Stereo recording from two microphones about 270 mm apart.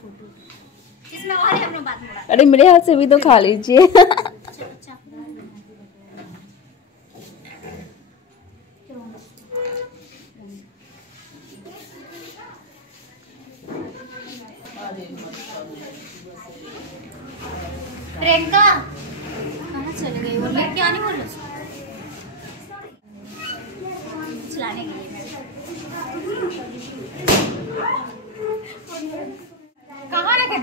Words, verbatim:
इसमें और हम लोग बात मुड़ा। अरे मेरे हाथ से भी तो खा लीजिए। प्रियंका कहाँ चल गई? वो मैं क्या नहीं बोल रही चलाने के लिए। कहाँ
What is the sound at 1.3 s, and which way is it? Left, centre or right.
A woman's voice, left.